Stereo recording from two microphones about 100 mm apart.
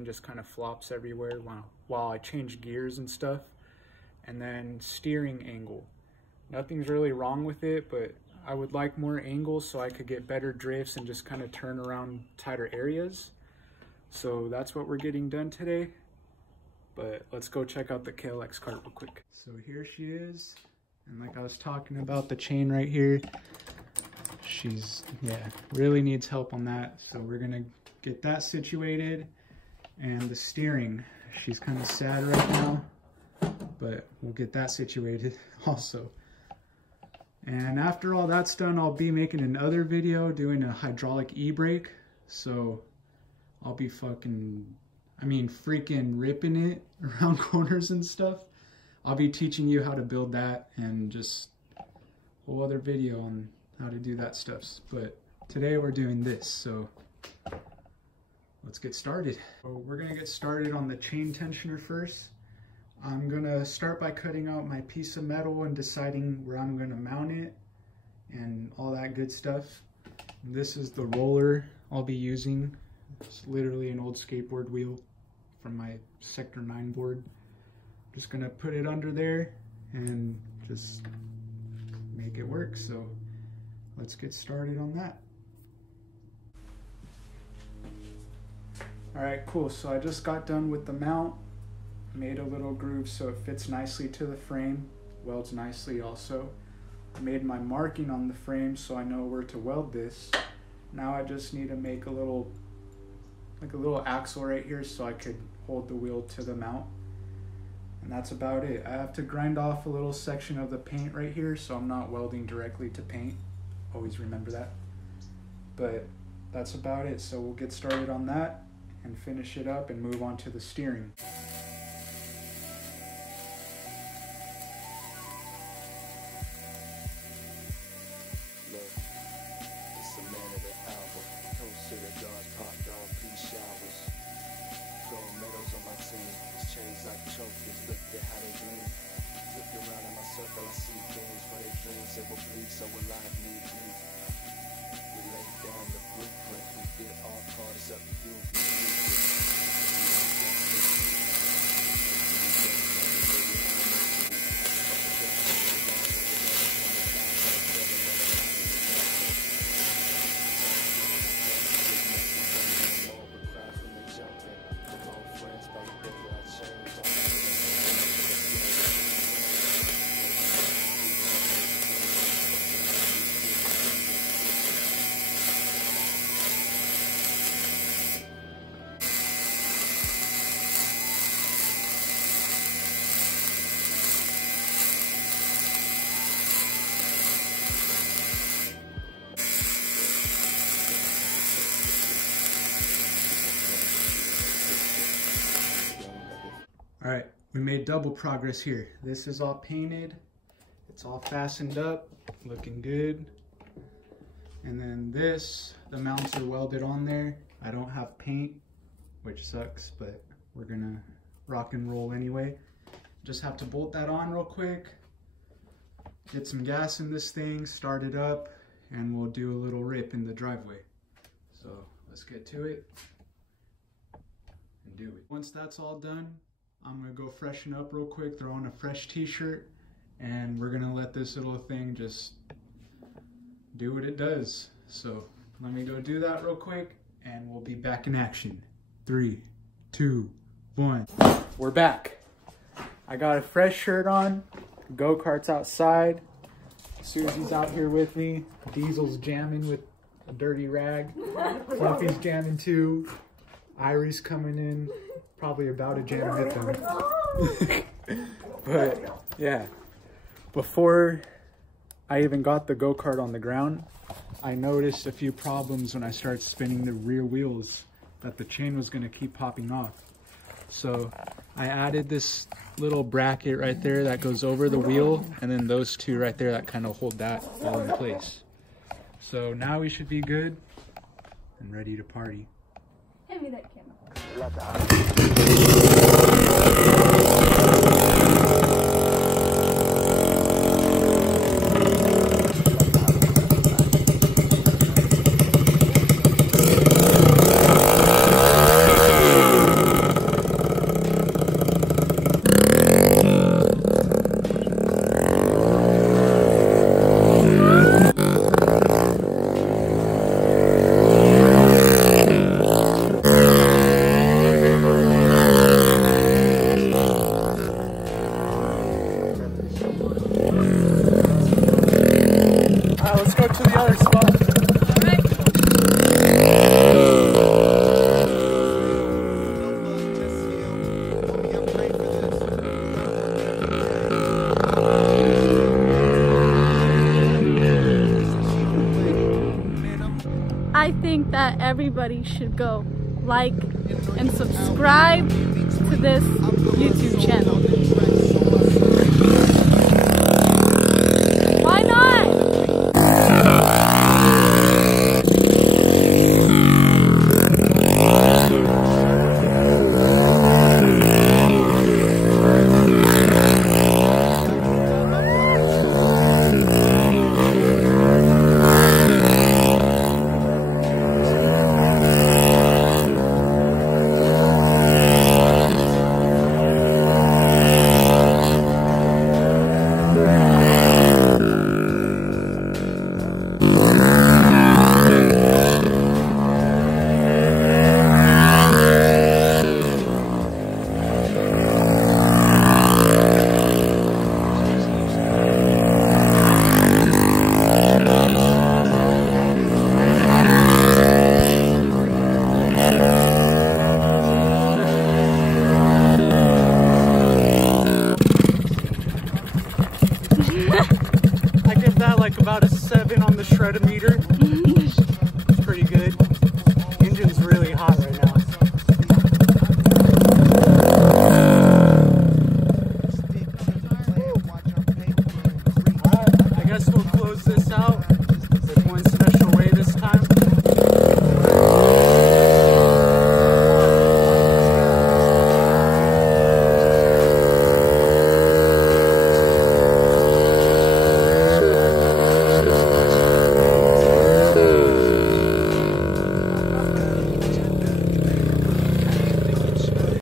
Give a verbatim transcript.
just kind of flops everywhere while, while I change gears and stuff. And then steering angle. Nothing's really wrong with it, but I would like more angles so I could get better drifts and just kind of turn around tighter areas. So that's what we're getting done today. But let's go check out the K L X cart real quick. So here she is. And like I was talking about, the chain right here, she's, yeah, really needs help on that. So we're gonna get that situated. And the steering, she's kind of sad right now, but we'll get that situated also. And after all that's done, I'll be making another video doing a hydraulic e-brake. So I'll be fucking, I mean, freaking ripping it around corners and stuff. I'll be teaching you how to build that and just a whole other video on how to do that stuff. But today we're doing this, so let's get started. So we're gonna get started on the chain tensioner first. I'm gonna start by cutting out my piece of metal and deciding where I'm gonna mount it and all that good stuff. This is the roller I'll be using. It's literally an old skateboard wheel from my Sector nine board. Just gonna put it under there and just make it work. So let's get started on that. All right, cool. So I just got done with the mount, made a little groove so it fits nicely to the frame, welds nicely also. I made my marking on the frame so I know where to weld this. Now I just need to make a little, like a little axle right here so I could hold the wheel to the mount. And that's about it. I have to grind off a little section of the paint right here so I'm not welding directly to paint. Always remember that. But that's about it. So we'll get started on that and finish it up and move on to the steering. All right, we made double progress here. This is all painted. It's all fastened up, looking good. And then this, the mounts are welded on there. I don't have paint, which sucks, but we're gonna rock and roll anyway. Just have to bolt that on real quick, get some gas in this thing, start it up, and we'll do a little rip in the driveway. So let's get to it and do it. Once that's all done, I'm gonna go freshen up real quick, throw on a fresh t-shirt, and we're gonna let this little thing just do what it does. So let me go do that real quick and we'll be back in action. Three, two, one. We're back. I got a fresh shirt on, go-kart's outside, Susie's out here with me, Diesel's jamming with a dirty rag, Fluffy's jamming too, Irie's coming in, probably about to jam with them. But yeah, before I even got the go-kart on the ground, I noticed a few problems when I started spinning the rear wheels, that the chain was going to keep popping off. So I added this little bracket right there that goes over the wheel, and then those two right there that kind of hold that all in place. So now we should be good and ready to party. Hand me that I think that everybody should go like and subscribe to this YouTube channel. Why not? I give that like about a seven on the shred-o-meter. It's pretty good. Engine's really hot right now. Alright, I guess we'll close this out with one special way this time.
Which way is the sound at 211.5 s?
30° left (ahead or behind).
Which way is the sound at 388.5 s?
5° left (ahead or behind).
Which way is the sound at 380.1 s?
20° left (ahead or behind).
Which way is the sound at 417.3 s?
Centre (ahead or behind).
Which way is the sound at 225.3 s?
50° left (ahead or behind).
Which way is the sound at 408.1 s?
5° left (ahead or behind).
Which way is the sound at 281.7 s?
25° left (ahead or behind).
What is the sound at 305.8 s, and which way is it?
Vehicle, centre (ahead or behind).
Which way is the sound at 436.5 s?
5° right (ahead or behind).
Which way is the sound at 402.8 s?
20° left (ahead or behind).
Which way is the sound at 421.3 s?
Centre (ahead or behind).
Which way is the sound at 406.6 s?
15° left (ahead or behind).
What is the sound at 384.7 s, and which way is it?
Vehicle, 10° right (ahead or behind).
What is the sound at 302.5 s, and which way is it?
Beatboxing, 5° right (ahead or behind).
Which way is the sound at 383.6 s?
40° left (ahead or behind).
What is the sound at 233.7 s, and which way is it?
Speech, 50° left (ahead or behind).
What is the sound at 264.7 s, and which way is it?
Speech, 10° right (ahead or behind).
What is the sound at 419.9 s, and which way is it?
Vehicle, 5° left (ahead or behind).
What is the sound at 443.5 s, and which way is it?
Vehicle, 30° left (ahead or behind).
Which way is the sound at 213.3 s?
45° left (ahead or behind).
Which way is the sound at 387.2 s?
20° left (ahead or behind).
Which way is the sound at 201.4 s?
10° left (ahead or behind).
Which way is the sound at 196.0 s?
Centre (ahead or behind).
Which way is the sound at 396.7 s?
5° left (ahead or behind).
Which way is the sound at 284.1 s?
Centre (ahead or behind).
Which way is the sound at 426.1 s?
5° left (ahead or behind).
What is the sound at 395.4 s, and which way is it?
Vehicle, 20° left (ahead or behind).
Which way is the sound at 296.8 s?
5° left (ahead or behind).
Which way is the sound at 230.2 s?
35° left (ahead or behind).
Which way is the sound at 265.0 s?
Centre (ahead or behind).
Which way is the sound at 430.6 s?
45° left (ahead or behind).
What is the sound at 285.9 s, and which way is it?
Vehicle, centre (ahead or behind).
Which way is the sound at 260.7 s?
10° left (ahead or behind).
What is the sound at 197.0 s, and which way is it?
Speech, 30° left (ahead or behind).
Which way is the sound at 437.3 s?
35° left (ahead or behind).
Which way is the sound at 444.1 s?
40° left (ahead or behind).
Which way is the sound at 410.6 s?
5° right (ahead or behind).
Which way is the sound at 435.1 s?
Centre (ahead or behind).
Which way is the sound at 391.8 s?
35° left (ahead or behind).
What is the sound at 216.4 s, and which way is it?
Speech, 40° left (ahead or behind).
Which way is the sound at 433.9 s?
45° left (ahead or behind).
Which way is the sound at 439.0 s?
35° left (ahead or behind).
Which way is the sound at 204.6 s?
40° left (ahead or behind).